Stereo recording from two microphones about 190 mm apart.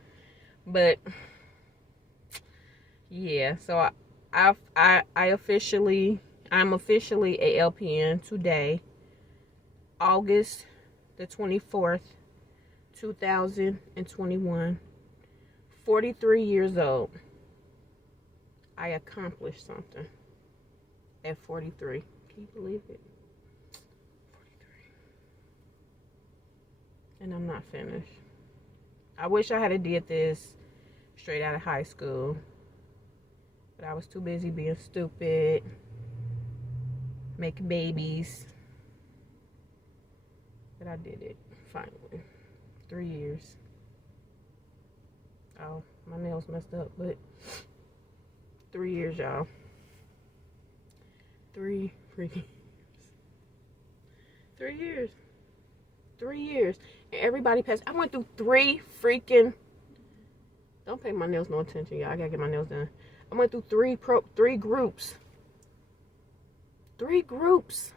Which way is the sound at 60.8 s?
Centre (ahead or behind).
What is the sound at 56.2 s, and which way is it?
Speech, centre (ahead or behind).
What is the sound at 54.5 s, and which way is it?
Speech, centre (ahead or behind).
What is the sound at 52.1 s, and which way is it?
Speech, centre (ahead or behind).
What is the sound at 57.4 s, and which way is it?
Speech, 60° left (ahead or behind).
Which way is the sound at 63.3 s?
Centre (ahead or behind).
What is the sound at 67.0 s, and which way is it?
Speech, centre (ahead or behind).